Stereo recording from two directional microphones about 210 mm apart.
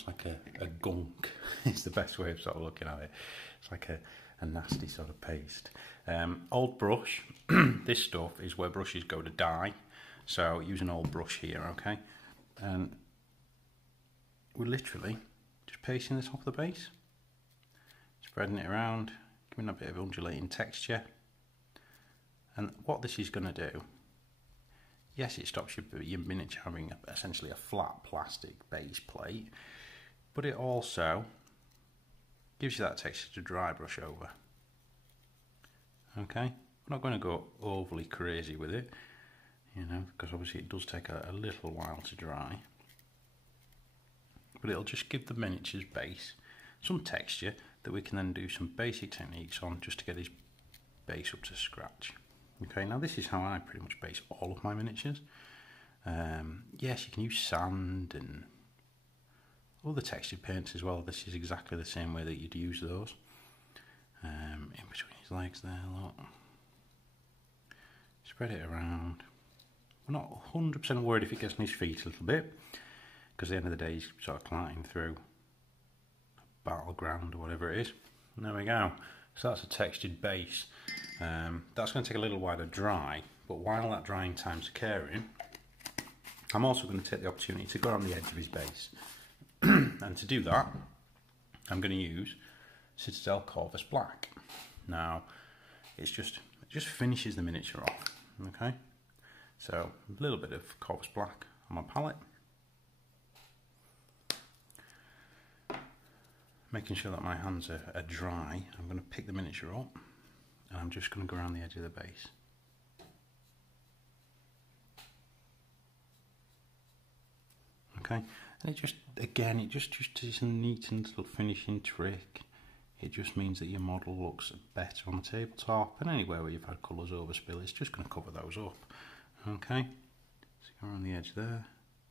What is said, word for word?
It's like a, a gunk is the best way of sort of looking at it. It's like a, a nasty sort of paste. Um, old brush. This stuff is where brushes go to die. So use an old brush here, okay? And we're literally just pasting this off the base. Spreading it around, giving a bit of undulating texture. And what this is going to do, yes, it stops you, your miniature having essentially a flat plastic base plate, but it also gives you that texture to dry brush over. Okay, we're not going to go overly crazy with it, you know, because obviously it does take a, a little while to dry, but it'll just give the miniature's base some texture that we can then do some basic techniques on just to get his base up to scratch. Okay, now this is how I pretty much base all of my miniatures. Um, yes, you can use sand and other textured paints as well. This is exactly the same way that you'd use those. Um, in between his legs there, look. Spread it around. We're not one hundred percent worried if it gets on his feet a little bit, because at the end of the day he's sort of climbing through a battleground or whatever it is. And there we go. So that's a textured base. Um, that's going to take a little while to dry, but while that drying time's occurring, I'm also going to take the opportunity to go on the edge of his base. And to do that, I'm going to use Citadel Corvus Black. Now, it's just it just finishes the miniature off. Okay, so a little bit of Corvus Black on my palette, making sure that my hands are, are dry. I'm going to pick the miniature up, and I'm just going to go around the edge of the base. Okay, and it just, again, it just, just is a neat and little finishing trick. It just means that your model looks better on the tabletop, and anywhere where you've had colours overspill, it's just going to cover those up. Okay, so go around the edge there.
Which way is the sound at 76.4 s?
5° left (ahead or behind).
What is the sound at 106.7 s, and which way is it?
Speech, 5° right (ahead or behind).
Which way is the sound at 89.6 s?
20° right (ahead or behind).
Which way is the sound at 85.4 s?
30° left (ahead or behind).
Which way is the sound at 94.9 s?
5° right (ahead or behind).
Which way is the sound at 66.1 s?
Centre (ahead or behind).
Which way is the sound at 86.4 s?
10° right (ahead or behind).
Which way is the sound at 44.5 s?
5° left (ahead or behind).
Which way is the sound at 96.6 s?
Centre (ahead or behind).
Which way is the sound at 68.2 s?
Centre (ahead or behind).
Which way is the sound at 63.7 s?
5° left (ahead or behind).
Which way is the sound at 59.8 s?
5° left (ahead or behind).